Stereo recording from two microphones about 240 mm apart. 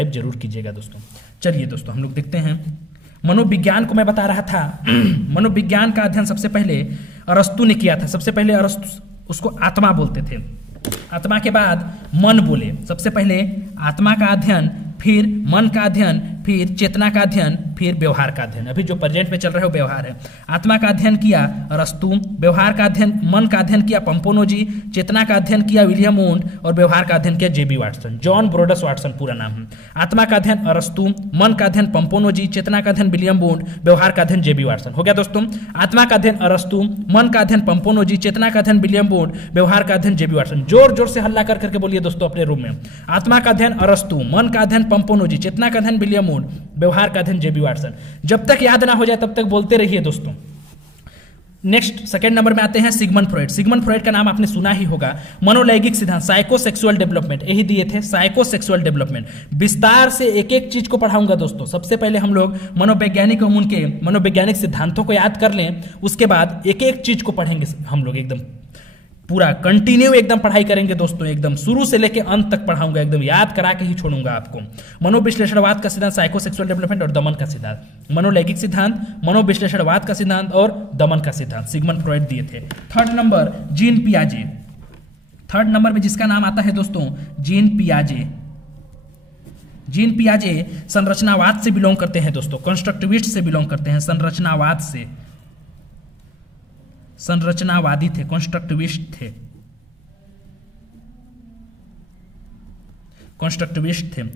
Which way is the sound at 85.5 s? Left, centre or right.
Left.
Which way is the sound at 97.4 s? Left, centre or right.
Left.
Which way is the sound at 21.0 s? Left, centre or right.
Left.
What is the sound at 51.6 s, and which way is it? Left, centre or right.
A man's voice, left.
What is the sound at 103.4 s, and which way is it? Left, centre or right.
A man's voice, left.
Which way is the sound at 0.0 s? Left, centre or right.
Left.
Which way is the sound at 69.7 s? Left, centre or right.
Left.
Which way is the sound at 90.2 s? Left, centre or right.
Left.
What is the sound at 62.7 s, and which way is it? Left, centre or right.
A man's voice, left.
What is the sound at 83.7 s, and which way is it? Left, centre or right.
A man's voice, left.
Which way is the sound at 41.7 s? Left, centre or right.
Left.